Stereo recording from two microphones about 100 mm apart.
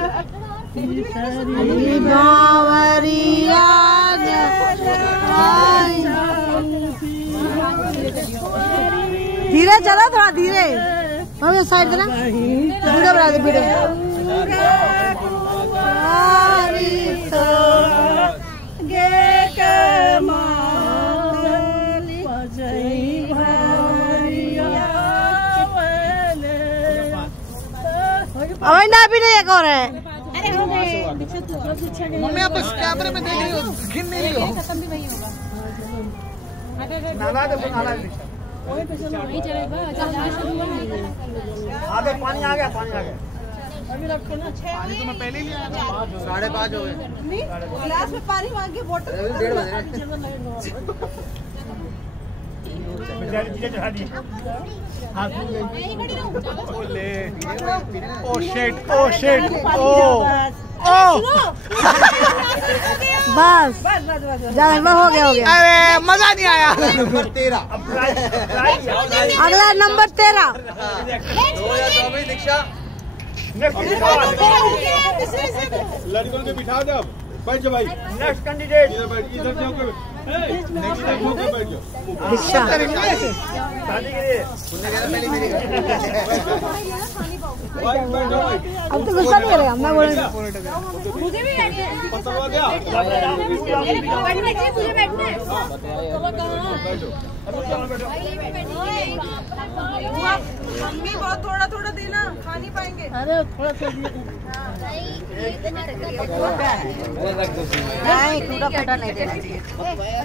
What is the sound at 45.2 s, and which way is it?
Speech, centre (ahead or behind).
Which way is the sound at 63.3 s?
20° right (ahead or behind).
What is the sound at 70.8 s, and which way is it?
Speech, 35° left (ahead or behind).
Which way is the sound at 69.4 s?
25° right (ahead or behind).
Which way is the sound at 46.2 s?
30° left (ahead or behind).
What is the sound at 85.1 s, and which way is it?
Speech, 35° left (ahead or behind).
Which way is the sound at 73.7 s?
35° left (ahead or behind).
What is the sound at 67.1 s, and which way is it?
Speech, 35° left (ahead or behind).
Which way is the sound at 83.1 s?
20° left (ahead or behind).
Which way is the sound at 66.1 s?
5° left (ahead or behind).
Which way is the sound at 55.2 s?
30° left (ahead or behind).